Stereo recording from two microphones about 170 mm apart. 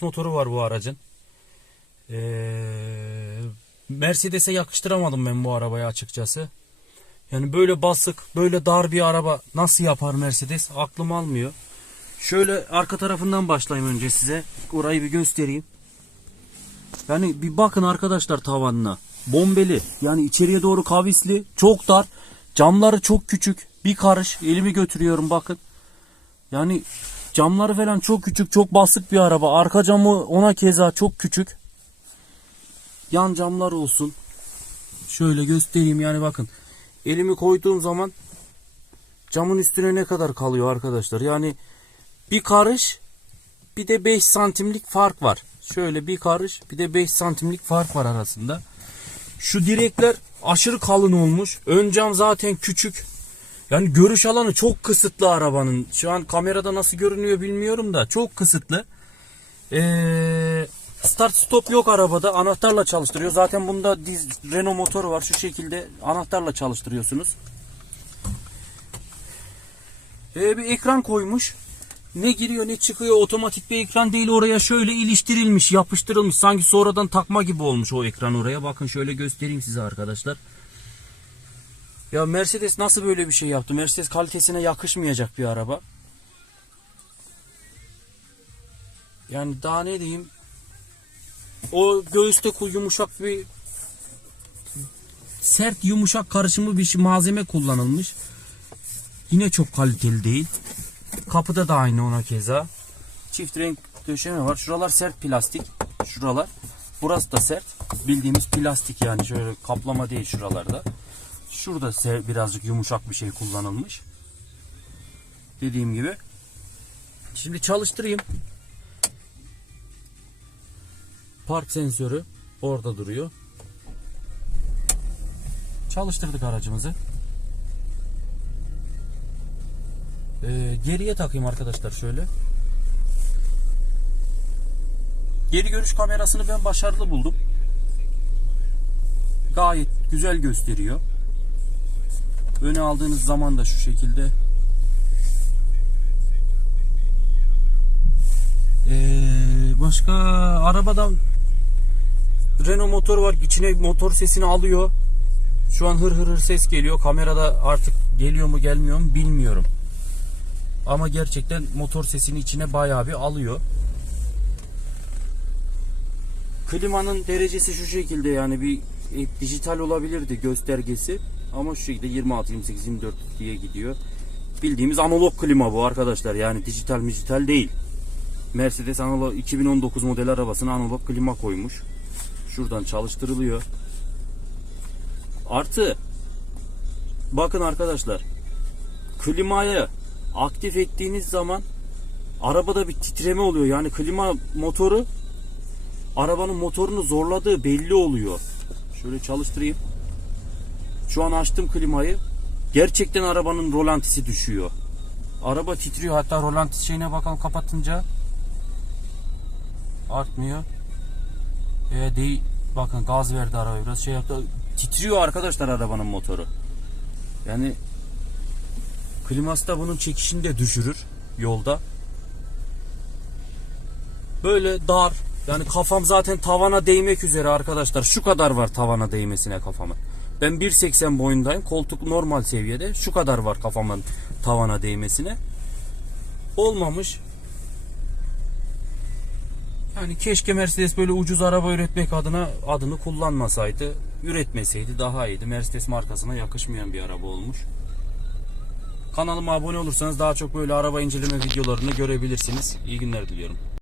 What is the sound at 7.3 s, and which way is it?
Speech, 5° left (ahead or behind).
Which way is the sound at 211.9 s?
30° right (ahead or behind).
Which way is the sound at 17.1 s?
5° right (ahead or behind).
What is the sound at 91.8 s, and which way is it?
Speech, 30° left (ahead or behind).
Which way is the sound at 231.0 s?
25° left (ahead or behind).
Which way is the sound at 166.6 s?
10° right (ahead or behind).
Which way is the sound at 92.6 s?
25° left (ahead or behind).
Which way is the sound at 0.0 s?
10° left (ahead or behind).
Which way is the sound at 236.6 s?
25° left (ahead or behind).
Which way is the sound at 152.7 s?
15° left (ahead or behind).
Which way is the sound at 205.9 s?
20° right (ahead or behind).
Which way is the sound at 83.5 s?
30° left (ahead or behind).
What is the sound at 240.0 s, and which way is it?
A man's voice, 10° left (ahead or behind).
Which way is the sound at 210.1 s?
20° right (ahead or behind).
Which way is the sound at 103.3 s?
15° right (ahead or behind).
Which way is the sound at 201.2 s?
10° right (ahead or behind).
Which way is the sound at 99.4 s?
10° left (ahead or behind).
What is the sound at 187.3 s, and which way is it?
Speech, 10° right (ahead or behind).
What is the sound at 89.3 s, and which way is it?
Speech, 30° left (ahead or behind).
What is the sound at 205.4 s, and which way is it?
Speech, 5° right (ahead or behind).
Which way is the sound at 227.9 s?
30° left (ahead or behind).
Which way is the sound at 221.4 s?
20° left (ahead or behind).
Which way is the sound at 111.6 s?
10° right (ahead or behind).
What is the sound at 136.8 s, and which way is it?
Speech, centre (ahead or behind).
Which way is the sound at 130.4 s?
20° right (ahead or behind).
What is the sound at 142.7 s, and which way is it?
A man's voice, 10° left (ahead or behind).